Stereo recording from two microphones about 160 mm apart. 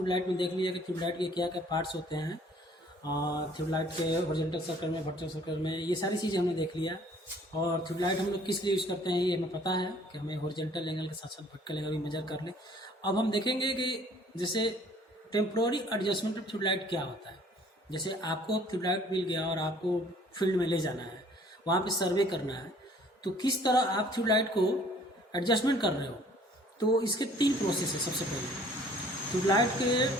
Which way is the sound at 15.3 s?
25° left (ahead or behind).